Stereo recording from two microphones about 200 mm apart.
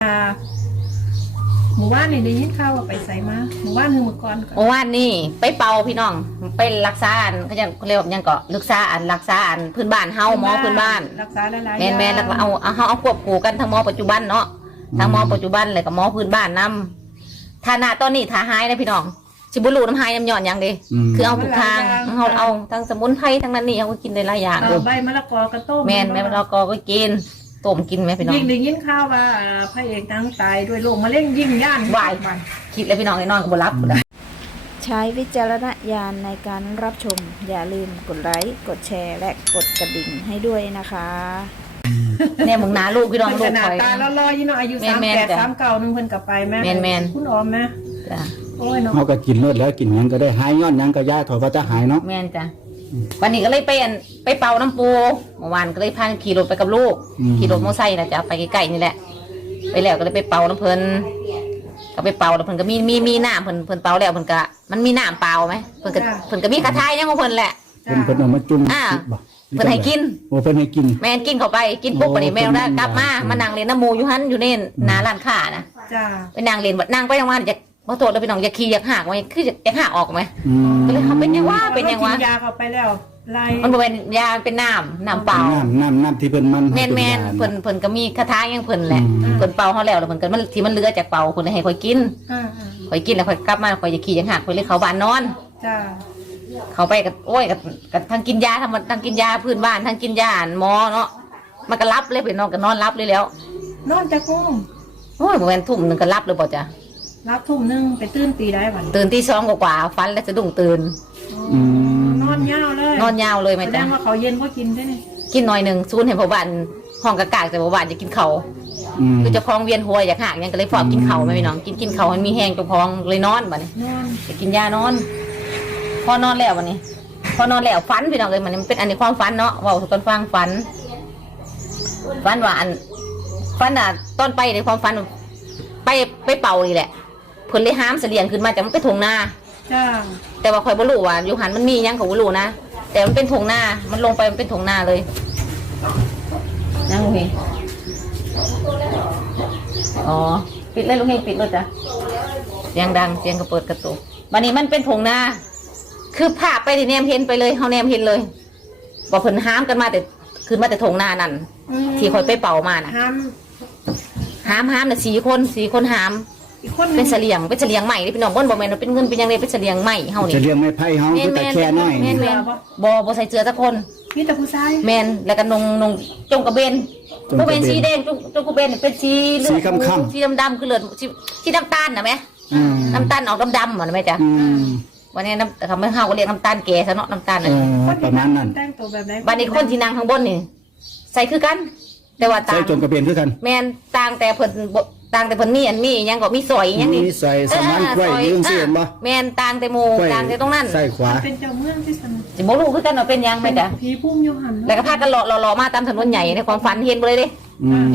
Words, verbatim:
หมู่บ้านนี่ได้ยินข่าวว่าไปใส่มาหมู่บ้านหนึ่งเมื่อก่อนหมู่บ้านนี่ไปเป่าพี่น้องไปรักษาอันเขาจะเรียกว่ายังเกาะรักษาอันรักษาอันพื้นบ้านเฮาหมอพื้นบ้านรักษาหลายๆแม่แม่แล้วก็เอาเอาเอาควบคู่กันทั้งหมอปัจจุบันเนาะทั้งหมอปัจจุบันเลยกับหมอพื้นบ้านนำฐานะตอนนี้ถ้าหายนะพี่น้องชิบุรุน้ำหายน้ำหย่อนอย่างดีคือเอาทุกทางเอาเอาทั้งสมุนไพรทั้งนั้นนี่เขาก็กินได้หลายอย่างใบมะละกอกระต้มแม่ใบมะละกอก็กินต้มกินไหมพี่น้องยิ่งได้ยินข่าวว่าพระเอกทั้งตายด้วยโรคมะเร็งยิ่งย่านวายมันคิดเลยพี่น้องไอ้นอนกับบรับใช้วิจารณญาณในการรับชมอย่าลืมกดไลค์กดแชร์และกดกระดิ่งให้ด้วยนะคะเนี่ยมึงนาลูกพี่น้องลูกคอยตาลอยยี่น้องอายุสามแปดสามเก้านึงเพิ่นกลับไปแม่แม่แม่คุณออมแม่โอ้ยน้องเขาก็กินเลือดแล้วกินยังก็ได้หายย้อนยังก็ย่าถอยว่าจะหายเนาะแม่จ้ะวันนี้ก็เลยไปไปเป่าน้ำปูเมื่อวานก็เลยพาขี่รถไปกับลูกขี่รถมอเตอร์ไซค์นะจะไปใกล้ๆนี่แหละไปแล้วก็เลยไปเป่าน้ำเพลินก็ไปเป่าแล้วเพลินก็มีมีมีน้ำเพลินเพลินเป่าแล้วเพลินก็มันมีน้ำเปล่าไหมเพลินก็เพลินก็มีกระทายยังของเพลินแหละเพลินเพลินเอามาจุ่มอ่าเพลินให้กินโอ้เพลินให้กินแม่กินเข้าไปกินปุ๊บวันนี้แม่ได้กลับมามานั่งเรียนน้ำมูอยู่ฮันอยู่เน่นนาร้านค้านะไปนั่งเรียนนั่งไปทั้งวันจะพอโทษแล้วพี่น้องอยากขี่อยากหักไหมคืออยากหักออกไหมก็เลยเขาเป็นยังว่าเป็นยังว่ายาเข้าไปแล้วมันเป็นยาเป็นน้ำน้ำเปล่าน้ำน้ำที่เพิ่นมันแมนแมนเพิ่นเพิ่นก็มีคาถายังเพิ่นแหละเพิ่นเป่าเขาแล้วแล้วเพิ่นก็มันที่มันเหลือจากเป่าเพิ่นเลยให้คอยกินคอยกินแล้วคอยกลับมาคอยอยากขี่อยากหักคอยเลยเขาบ้านนอนจ้าเขาไปกับโอ้ยกับกับทั้งกินยาทั้งทั้งกินยาพื้นบ้านทั้งกินยาหมอเนาะมันก็รับเลยไปนอนก็นอนรับเลยแล้วนอนแต่กุ้งโอ้ยแมนทุ่มหนึ่งก็รับเลยป่ะจ้ะรับทุ่มนึงไปตื่นตีได้วันตื่นตีสองกว่าฟันแล้วจะดุ่งตื่นนอนยาวเลยนอนยาวเลยไหมจ๊ะแสดงว่าเขาเย็นก็กินได้กินหน่อยหนึ่งซูนเห็นพ่อบ้านห้องกะกากแต่พ่อบ้านจะกินเขาคือจะคลองเวียนหัวอยากหักยังก็เลยฟอกกินเขาไหมพี่น้องกินกินเขามันมีแห้งจะคลองเลยนอนบ่เนี่ยจะกินยานอนพอนอนแล้ววันนี้พอนอนแล้วฟันพี่น้องเลยมันเป็นอันนี้ความฟันเนาะว่าทุกคนฟังฟันฟันว่าอันฟันอ่ะต้นไปในความฟันไปไปเป่านี่แหละเพิ่นเลยห้ามเสลียงขึ้นมาจากมันไปทงนาแต่ว่าคอยบลูว่าอยู่หันมันมียังของบลูนะแต่มันเป็นทงนามันลงไปมันเป็นทงนาเลยนั่งลุงเฮงอ๋อปิดเลยลุงเฮงปิดเลยจ้ะเสียงดังเสียงกระเปิดกระตุกวันนี้มันเป็นทงนาคือภาพไปที่แนมเห็นไปเลยเขาแนมเห็นเลยบอกเพิ่นห้ามกันมาแต่ขึ้นมาแต่ทงนานั่นที่คอยไปเป่ามานะห้ามห้ามห้ามเนี่ยสี่คนสี่คนห้ามเป็นเสลียงเป็นเสลียงใหม่ที่พี่น้องบ้านบอกแม่นเป็นเงินเป็นยังไงเป็นเสลียงใหม่เฮานี่เสลียงไม่ไพ่เฮาแต่แค่น้อยแม่นแม่นบ่บ่ใส่เสื้อสักคนมีแต่ผู้ชายแม่นแล้วก็นงนงจงกระเบนผู้เป็นสีแดงจงจงกระเบนเป็นสีเลือดสีดำดำคือเลือดสีน้ำตาลนะแม่น้ำตาลออกดำดำเหมือนแม่จ้ะวันนี้น้ำเขาไม่เฮาก็เรียกน้ำตาลแก่ซะเนาะน้ำตาลเลยประมาณนั้นวันนี้คนที่นั่งข้างบนนี่ใส่คือกันแต่ว่าต่างใส่จงกระเบนคือกันแม่นต่างแต่เพิ่นต่างแต่ผลมีอันมียังก็มีสอยยังนี่มีใส่สมานไข่ยืงเสียนบ่แมนต่างแต่โมต่างแต่ตรงนั้นใส่ขวาเป็นเจ้าเมืองที่สนุกจิโมลูคือกันว่าเป็นยังไหมจ๊ะผีพุ่มโยหันแล้วก็พากันหล่อหล่อมาตามถนนใหญ่ในความฝันเห็นไปเลยดิ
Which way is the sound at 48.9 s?
25° right (ahead or behind).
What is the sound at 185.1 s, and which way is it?
Speech, centre (ahead or behind).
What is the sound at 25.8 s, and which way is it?
Speech, 5° left (ahead or behind).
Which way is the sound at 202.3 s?
5° left (ahead or behind).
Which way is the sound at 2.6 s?
50° left (ahead or behind).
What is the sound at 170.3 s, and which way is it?
Speech, 40° right (ahead or behind).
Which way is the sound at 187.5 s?
35° right (ahead or behind).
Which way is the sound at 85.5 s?
35° right (ahead or behind).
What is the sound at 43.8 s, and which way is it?
A woman's voice, 45° left (ahead or behind).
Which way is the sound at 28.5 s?
50° left (ahead or behind).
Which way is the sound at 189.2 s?
Centre (ahead or behind).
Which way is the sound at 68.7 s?
Centre (ahead or behind).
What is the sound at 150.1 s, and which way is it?
Speech, 5° left (ahead or behind).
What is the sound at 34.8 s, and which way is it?
Speech, 5° left (ahead or behind).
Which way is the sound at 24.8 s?
45° left (ahead or behind).